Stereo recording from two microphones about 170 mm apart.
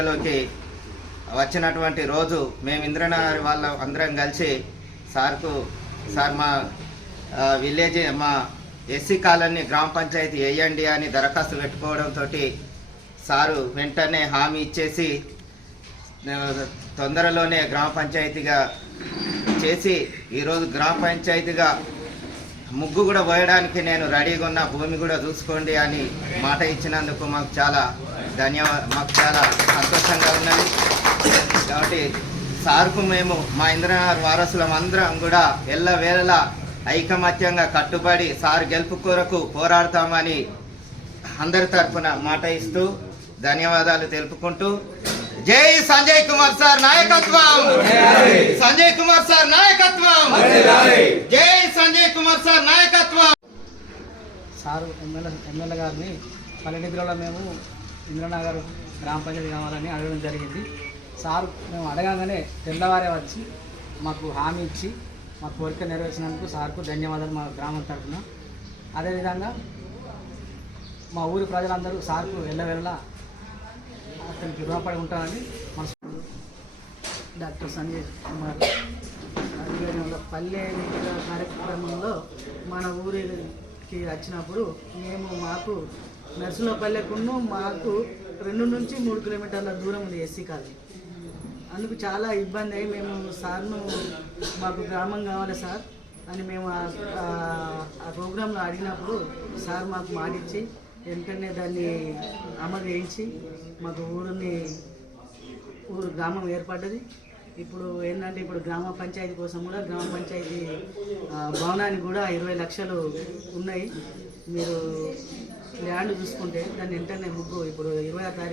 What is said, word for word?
లోకి వచ్చినటువంటి రోజు మేము ఇంద్రనగర్ వాళ్ళ అందరం కలిసి సార్కు సార్ మా విలేజ్ మా ఎస్సీ కాలనీ గ్రామ పంచాయతీ వేయండి అని దరఖాస్తు పెట్టుకోవడంతో సారు వెంటనే హామీ ఇచ్చేసి తొందరలోనే గ్రామ పంచాయతీగా చేసి ఈరోజు గ్రామ పంచాయతీగా ముగ్గు కూడా పోయడానికి నేను రెడీగా ఉన్న, భూమి కూడా చూసుకోండి అని మాట ఇచ్చినందుకు మాకు చాలా ధన్యవాద మాకు చాలా సంతోషంగా ఉన్నది. కాబట్టి సార్కు మేము మా ఇంద్రనగర్ వారసులం అందరం కూడా ఎల్లవేళలా ఐకమత్యంగా కట్టుబడి సార్ గెలుపు కొరకు పోరాడతామని అందరి తరఫున మాట ఇస్తూ ధన్యవాదాలు తెలుపుకుంటూ జై సంజయ్ కుమార్ సార్ నాయకత్వం, సంజయ్ కుమార్ సార్ నాయకత్వం, జై సంజయ్ కుమార్ సార్ నాయకత్వం. సారు ఎమ్మెల్యే ఎమ్మెల్యే గారిని పల్లెనిద్రలో మేము ఇంద్రనగర్ గ్రామ పంచాయతీ కావాలని అడగడం జరిగింది. సారు మేము అడగగానే తెల్లవారే వచ్చి మాకు హామీ ఇచ్చి మా కోరిక నెరవేర్చినందుకు సార్కు ధన్యవాదాలు మా గ్రామం తరఫున. అదేవిధంగా మా ఊరి ప్రజలందరూ సార్కు వెళ్ళవెళ్ళ అతనికి రుణపడి ఉంటారని మన డాక్టర్ సంజయ్ కుమార్ ఆధ్వర్యంలో పల్లె నిధుల కార్యక్రమంలో మన ఊరికి వచ్చినప్పుడు మేము మాకు నర్సులపల్లెకును మాకు రెండు నుంచి మూడు కిలోమీటర్ల దూరం ఉంది ఎస్సీ కాలనీ. అందుకు చాలా ఇబ్బంది అయ్యి మేము సార్ను మాకు గ్రామం కావాలి సార్ అని మేము ఆ ప్రోగ్రాంలో అడిగినప్పుడు సార్ మాకు మాటిచ్చి వెంటనే దాన్ని అమలు చేయించి మాకు ఊరిని ఊరు గ్రామం ఏర్పడ్డది. ఇప్పుడు ఏంటంటే ఇప్పుడు గ్రామ పంచాయతీ కోసం కూడా గ్రామ పంచాయతీ భవనానికి కూడా ఇరవై లక్షలు ఉన్నాయి. మీరు ల్యాండ్ చూసుకుంటే దాన్ని వెంటనే ముగ్గు ఇప్పుడు ఇరవై తారీఖు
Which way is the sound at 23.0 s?
15° left (ahead or behind).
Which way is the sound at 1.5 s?
15° left (ahead or behind).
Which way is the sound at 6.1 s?
15° left (ahead or behind).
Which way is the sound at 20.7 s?
15° left (ahead or behind).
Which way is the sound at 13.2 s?
10° left (ahead or behind).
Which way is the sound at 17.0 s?
15° left (ahead or behind).